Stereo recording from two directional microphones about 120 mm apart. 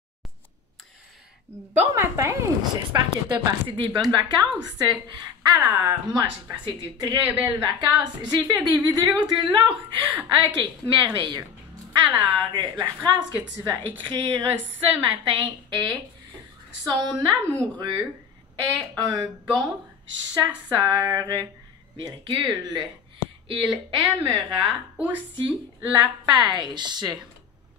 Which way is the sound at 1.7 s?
20° right (ahead or behind).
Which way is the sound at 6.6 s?
40° right (ahead or behind).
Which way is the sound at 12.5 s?
35° right (ahead or behind).